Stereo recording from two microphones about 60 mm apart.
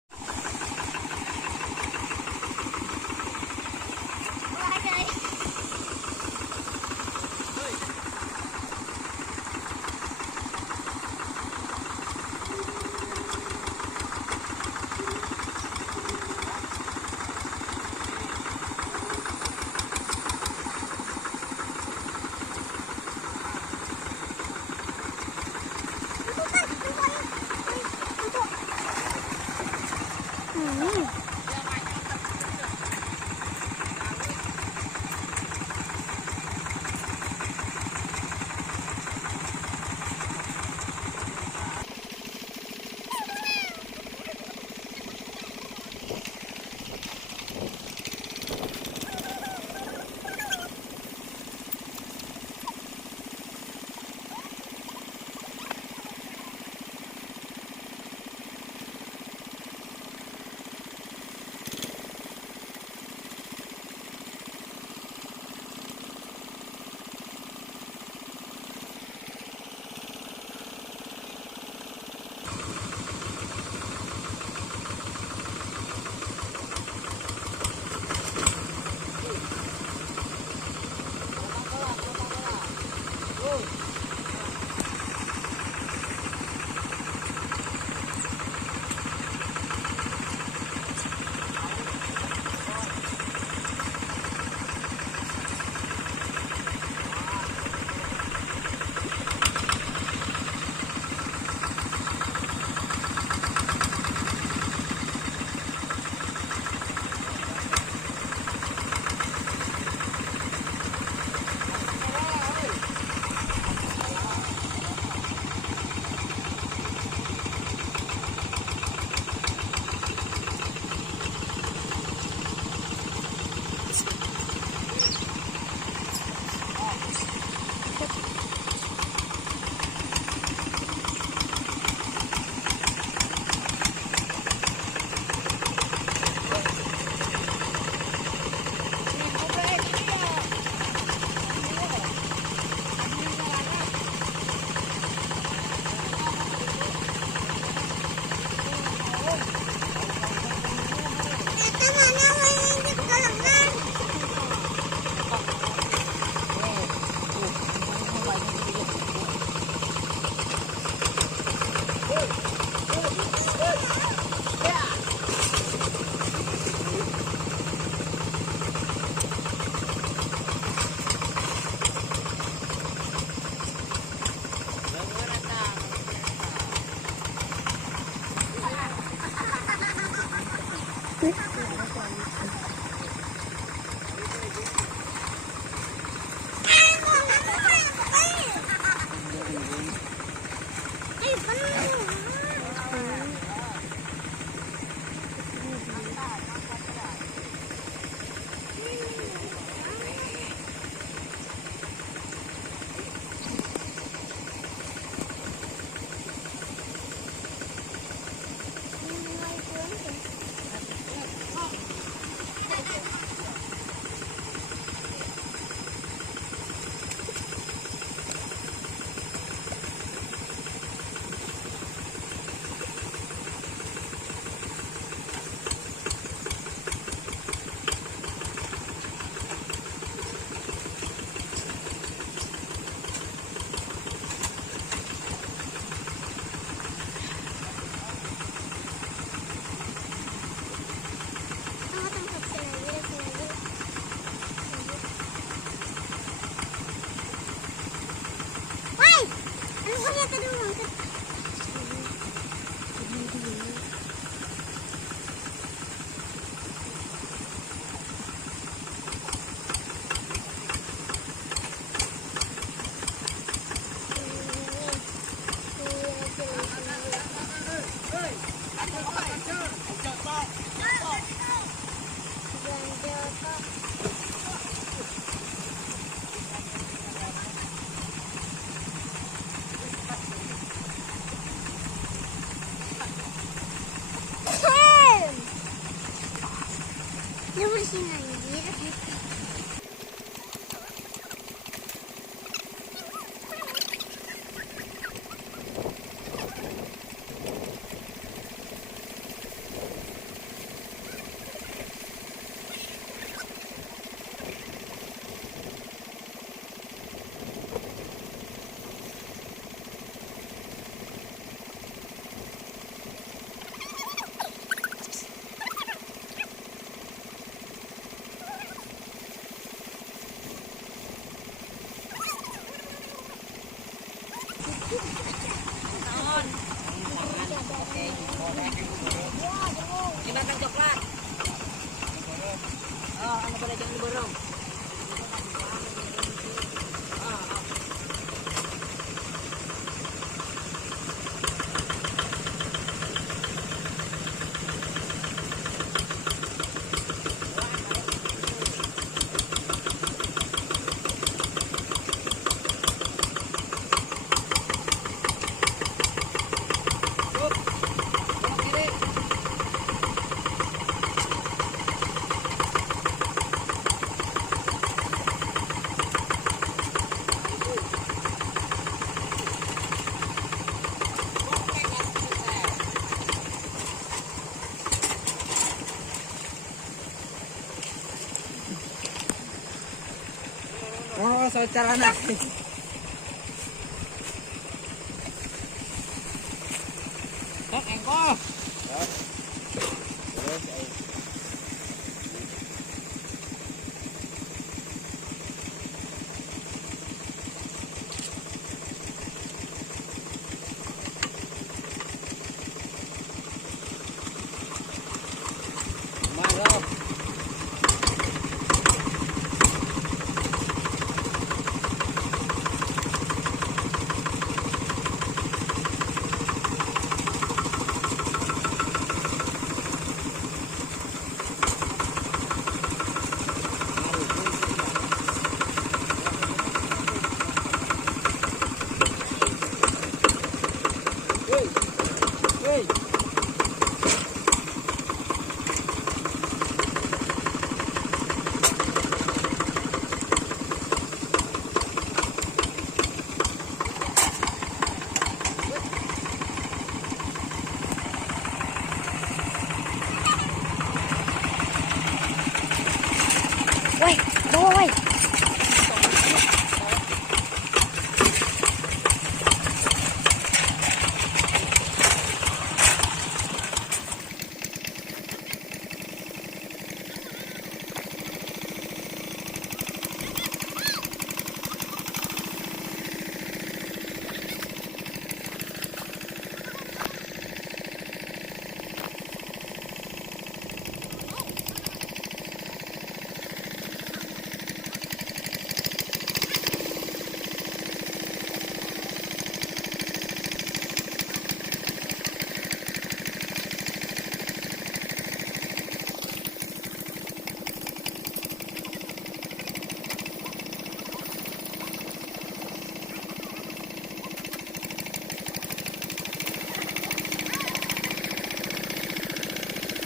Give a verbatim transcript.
Dimakan coklat. Oh, anda boleh jangan diborong. Oh, soal celana. Hot engkol. Mantap. Woi, bawa woi.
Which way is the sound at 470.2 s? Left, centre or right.
Centre.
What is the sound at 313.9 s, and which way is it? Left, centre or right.
Dog, left.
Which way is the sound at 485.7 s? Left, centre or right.
Centre.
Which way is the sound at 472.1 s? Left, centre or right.
Centre.